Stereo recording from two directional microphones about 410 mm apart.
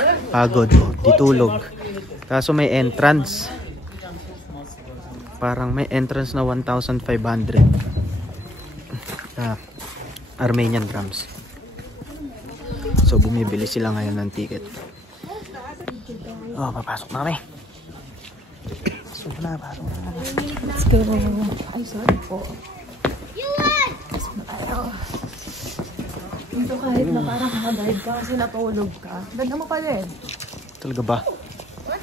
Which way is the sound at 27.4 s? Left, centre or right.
Centre.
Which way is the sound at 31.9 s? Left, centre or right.
Right.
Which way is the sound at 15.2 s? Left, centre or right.
Centre.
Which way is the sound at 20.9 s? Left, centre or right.
Centre.